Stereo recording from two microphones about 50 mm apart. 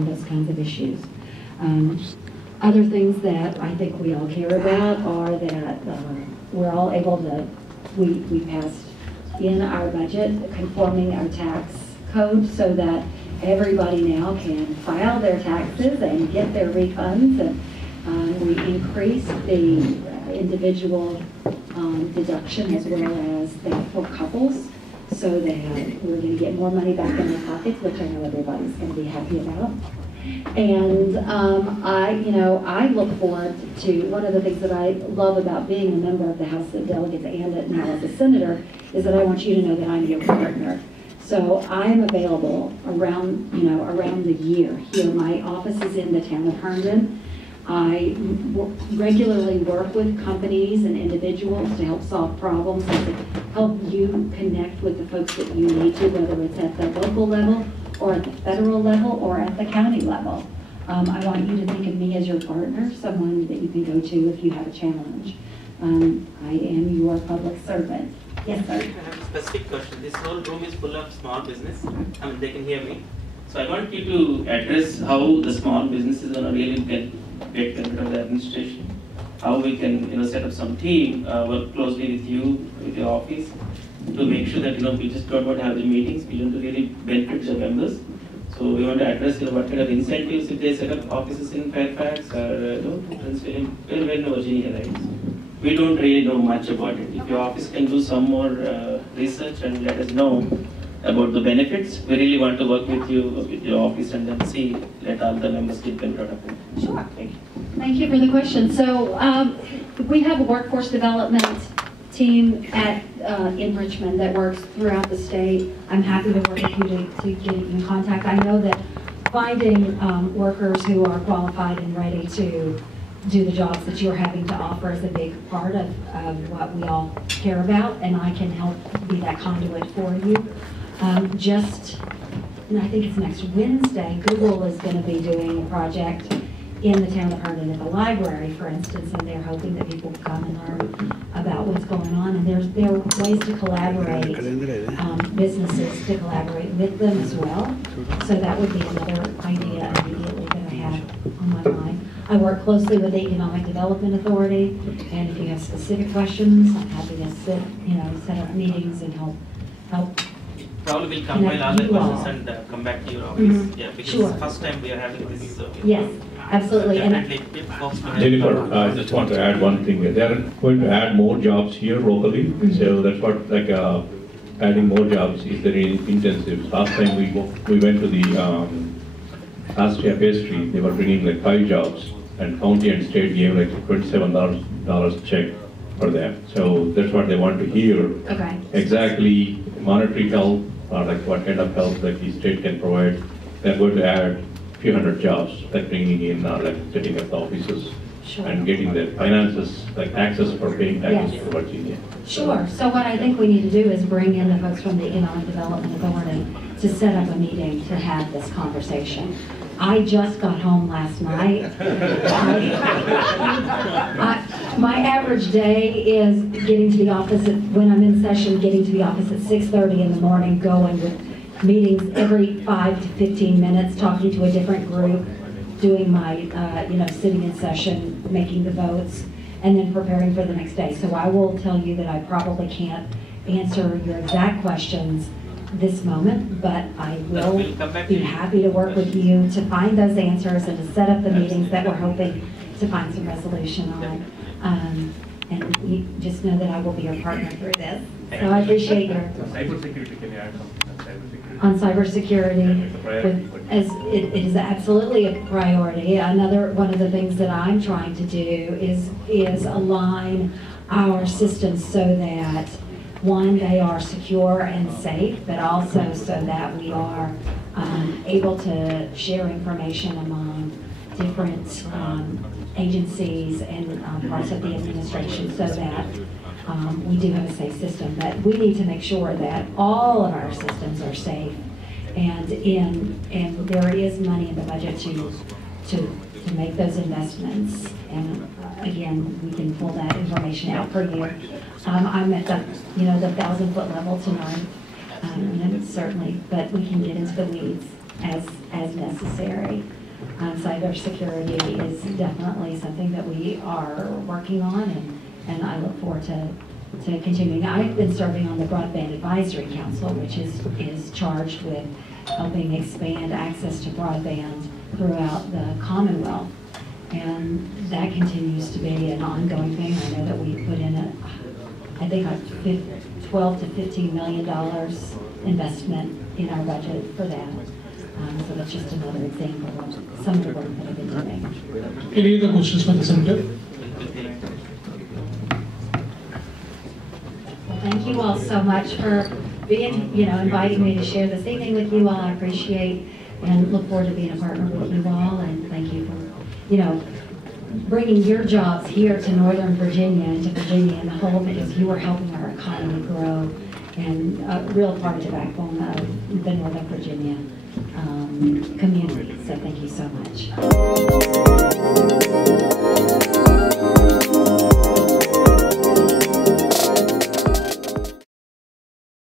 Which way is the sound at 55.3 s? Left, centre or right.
Centre.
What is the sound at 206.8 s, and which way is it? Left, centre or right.
A woman's voice, centre.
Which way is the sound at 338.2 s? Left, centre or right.
Centre.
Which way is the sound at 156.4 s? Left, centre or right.
Centre.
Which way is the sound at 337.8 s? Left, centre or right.
Centre.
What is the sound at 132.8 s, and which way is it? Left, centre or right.
Speech, centre.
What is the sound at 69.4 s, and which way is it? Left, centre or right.
A man's voice, centre.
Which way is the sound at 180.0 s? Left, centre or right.
Centre.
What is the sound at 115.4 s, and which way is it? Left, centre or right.
Speech, centre.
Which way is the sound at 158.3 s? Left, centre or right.
Centre.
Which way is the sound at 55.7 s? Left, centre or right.
Centre.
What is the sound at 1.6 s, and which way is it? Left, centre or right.
A woman's voice, centre.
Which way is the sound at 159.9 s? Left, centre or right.
Centre.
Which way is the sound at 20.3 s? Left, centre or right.
Centre.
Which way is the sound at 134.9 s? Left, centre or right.
Centre.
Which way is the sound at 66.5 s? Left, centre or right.
Centre.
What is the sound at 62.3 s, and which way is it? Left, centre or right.
A woman's voice, centre.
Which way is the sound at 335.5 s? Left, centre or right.
Right.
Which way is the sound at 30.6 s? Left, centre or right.
Centre.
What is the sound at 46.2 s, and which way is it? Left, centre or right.
A woman's voice, centre.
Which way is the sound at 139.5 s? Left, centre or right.
Centre.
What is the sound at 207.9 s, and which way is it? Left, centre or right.
Speech, centre.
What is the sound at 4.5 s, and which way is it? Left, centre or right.
A woman's voice, centre.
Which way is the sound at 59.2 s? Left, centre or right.
Right.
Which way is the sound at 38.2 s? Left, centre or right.
Right.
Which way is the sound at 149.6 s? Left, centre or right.
Centre.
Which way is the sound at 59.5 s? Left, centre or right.
Centre.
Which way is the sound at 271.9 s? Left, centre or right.
Centre.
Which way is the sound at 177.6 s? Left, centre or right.
Centre.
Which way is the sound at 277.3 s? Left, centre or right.
Centre.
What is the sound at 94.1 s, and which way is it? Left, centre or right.
A man's voice, centre.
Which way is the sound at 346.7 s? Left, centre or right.
Centre.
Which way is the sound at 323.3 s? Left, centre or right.
Centre.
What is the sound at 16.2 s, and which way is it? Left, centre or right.
A woman's voice, centre.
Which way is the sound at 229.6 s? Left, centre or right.
Centre.